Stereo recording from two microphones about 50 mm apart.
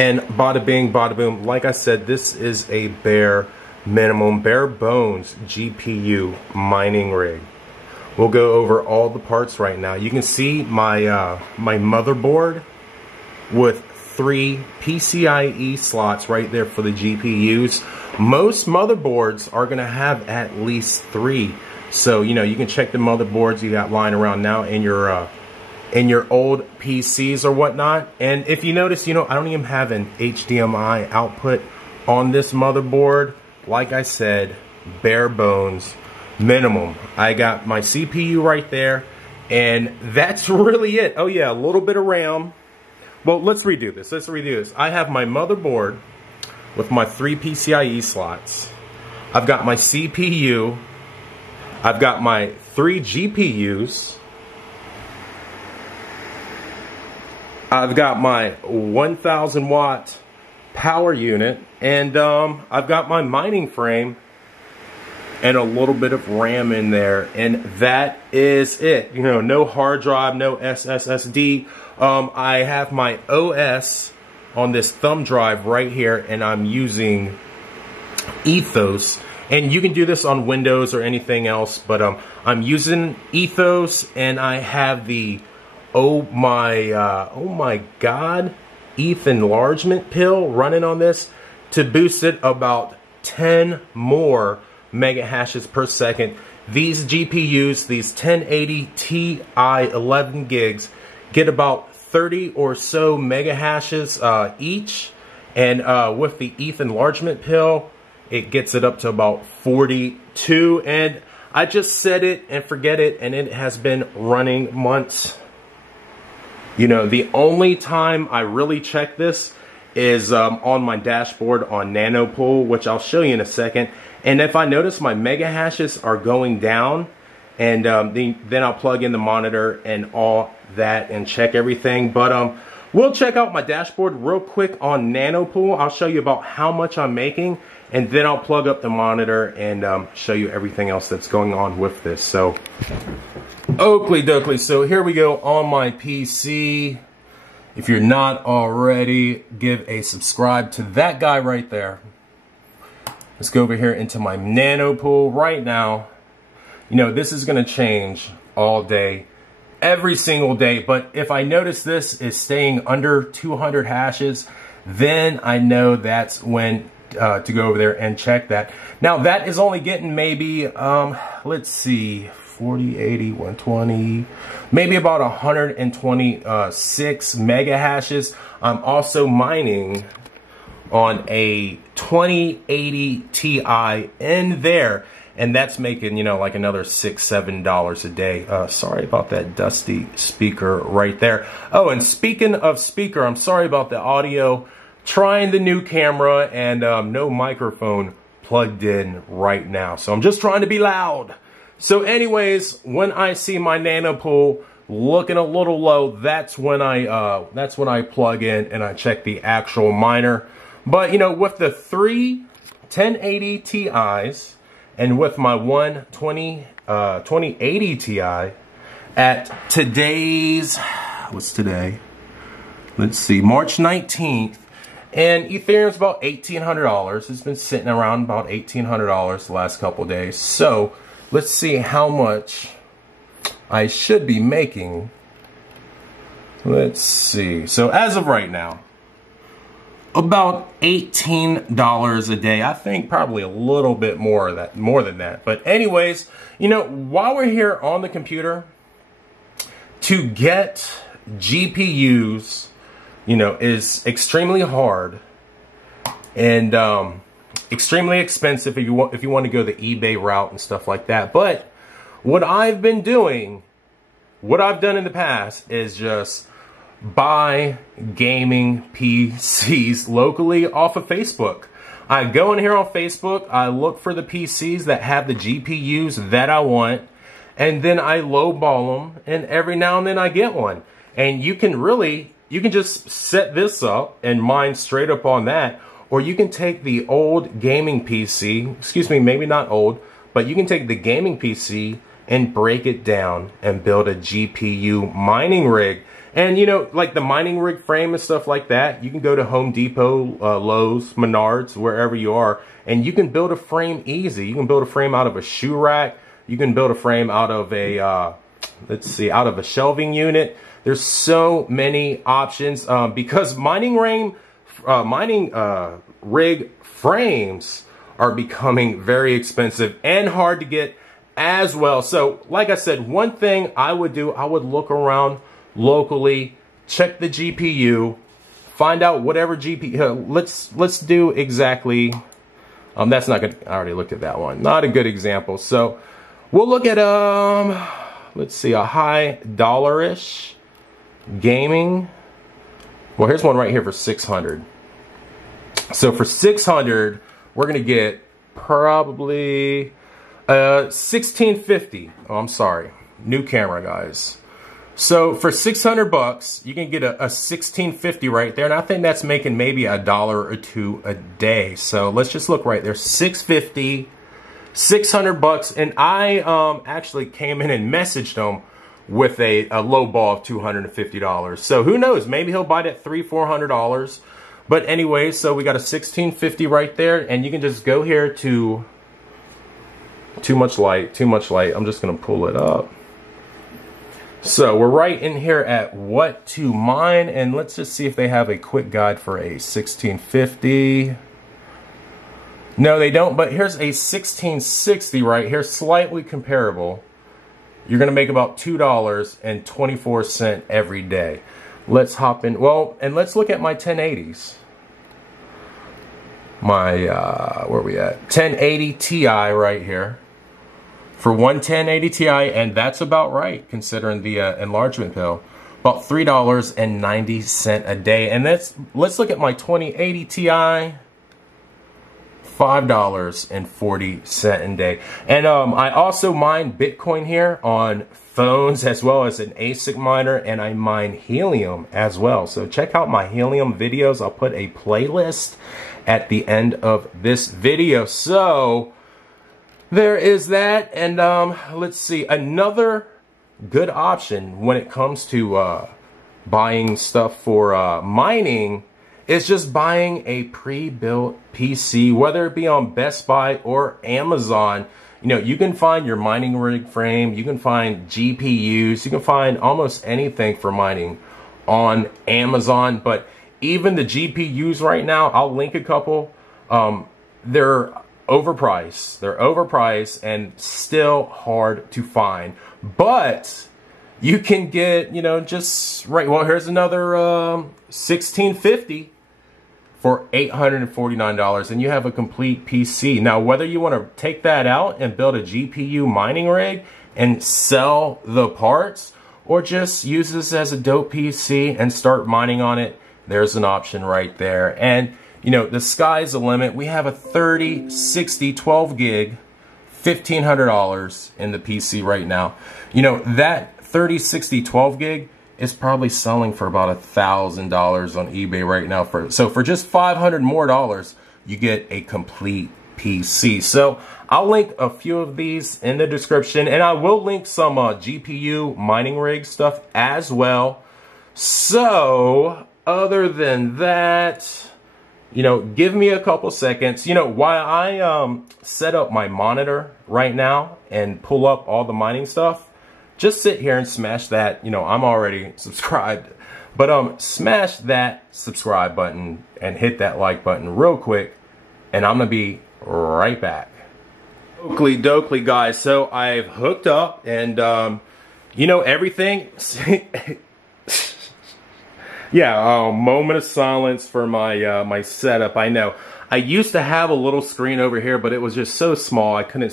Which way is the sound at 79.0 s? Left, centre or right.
Left.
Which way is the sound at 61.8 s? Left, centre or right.
Left.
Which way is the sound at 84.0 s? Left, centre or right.
Right.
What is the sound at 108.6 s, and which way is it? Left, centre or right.
Speech, left.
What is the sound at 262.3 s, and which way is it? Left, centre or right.
Speech, right.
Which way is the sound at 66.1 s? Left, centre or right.
Centre.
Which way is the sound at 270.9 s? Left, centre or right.
Right.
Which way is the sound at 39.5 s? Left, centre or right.
Left.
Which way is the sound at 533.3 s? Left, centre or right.
Left.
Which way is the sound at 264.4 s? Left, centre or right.
Left.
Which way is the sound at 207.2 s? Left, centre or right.
Left.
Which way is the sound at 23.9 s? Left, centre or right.
Left.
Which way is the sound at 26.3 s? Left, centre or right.
Left.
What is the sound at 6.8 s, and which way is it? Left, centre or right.
Speech, left.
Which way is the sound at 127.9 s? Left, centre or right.
Left.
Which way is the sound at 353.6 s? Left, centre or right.
Right.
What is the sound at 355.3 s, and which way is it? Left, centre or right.
Speech, right.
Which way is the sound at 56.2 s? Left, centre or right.
Left.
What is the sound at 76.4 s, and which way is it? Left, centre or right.
Speech, left.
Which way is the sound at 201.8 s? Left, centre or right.
Left.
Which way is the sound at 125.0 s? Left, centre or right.
Right.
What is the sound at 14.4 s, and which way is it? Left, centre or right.
Speech, left.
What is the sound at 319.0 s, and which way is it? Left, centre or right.
Speech, left.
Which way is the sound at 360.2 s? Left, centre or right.
Right.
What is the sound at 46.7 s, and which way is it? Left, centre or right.
Speech, left.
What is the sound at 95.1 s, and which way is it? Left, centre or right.
Speech, left.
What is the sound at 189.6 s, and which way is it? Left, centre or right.
Speech, right.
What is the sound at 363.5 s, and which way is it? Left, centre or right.
Speech, left.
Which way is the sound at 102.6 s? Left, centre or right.
Left.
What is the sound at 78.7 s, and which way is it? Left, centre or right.
Speech, right.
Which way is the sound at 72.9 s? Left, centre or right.
Right.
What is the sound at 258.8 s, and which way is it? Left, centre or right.
Speech, left.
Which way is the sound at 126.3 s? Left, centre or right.
Right.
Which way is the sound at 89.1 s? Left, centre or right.
Right.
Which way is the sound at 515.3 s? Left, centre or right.
Left.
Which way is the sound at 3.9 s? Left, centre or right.
Left.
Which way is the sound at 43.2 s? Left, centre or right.
Left.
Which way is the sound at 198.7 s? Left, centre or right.
Right.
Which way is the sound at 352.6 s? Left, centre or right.
Left.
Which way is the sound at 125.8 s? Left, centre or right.
Centre.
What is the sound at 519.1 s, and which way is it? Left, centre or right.
Speech, left.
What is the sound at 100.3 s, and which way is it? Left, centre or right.
Speech, right.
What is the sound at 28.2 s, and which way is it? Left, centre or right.
Speech, right.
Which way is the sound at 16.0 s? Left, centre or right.
Right.